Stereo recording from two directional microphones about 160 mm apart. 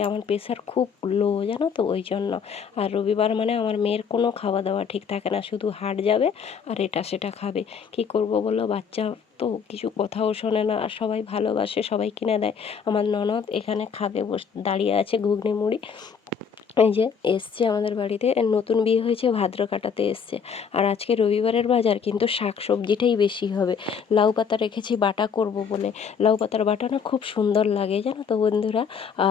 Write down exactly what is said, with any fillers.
আমার প্রেশার খুব লো জানো তো, ওই জন্য। আর রবিবার মানে আমার মেয়ের কোনো খাওয়া দাওয়া ঠিক থাকে না, শুধু হাট যাবে আর এটা সেটা খাবে। কি করব বলো, বাচ্চা তো কিছু কথাও শোনে না, আর সবাই ভালোবাসে, সবাই কিনে দেয়। আমার ননদ এখানে খাবে বসে দাঁড়িয়ে আছে ঘুগনি মুড়ি। এই যে এসছে আমাদের বাড়িতে, নতুন বিয়ে হয়েছে, ভাদ্র কাটাতে এসছে। আর আজকে রবিবারের বাজার কিন্তু শাক সবজিটাই বেশি হবে। লাউ পাতা রেখেছি বাটা করব বলে, লাউ পাতার বাটা না খুব সুন্দর লাগে জানো তো বন্ধুরা।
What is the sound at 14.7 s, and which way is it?
A woman's voice, 35° left (ahead or behind).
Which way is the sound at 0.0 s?
35° left (ahead or behind).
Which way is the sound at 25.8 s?
40° left (ahead or behind).